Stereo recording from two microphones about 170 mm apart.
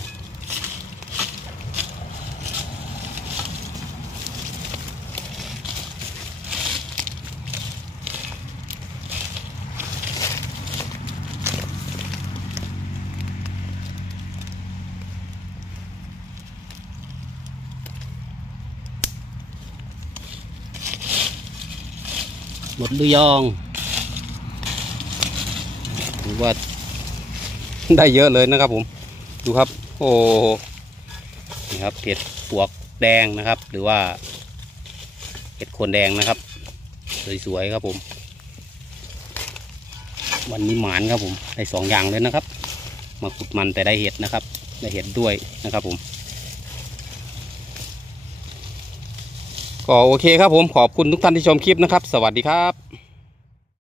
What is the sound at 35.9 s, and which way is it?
Speech, 10° right (ahead or behind).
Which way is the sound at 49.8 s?
10° right (ahead or behind).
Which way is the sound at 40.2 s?
20° right (ahead or behind).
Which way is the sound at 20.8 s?
10° right (ahead or behind).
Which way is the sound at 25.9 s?
15° right (ahead or behind).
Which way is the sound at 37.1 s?
5° right (ahead or behind).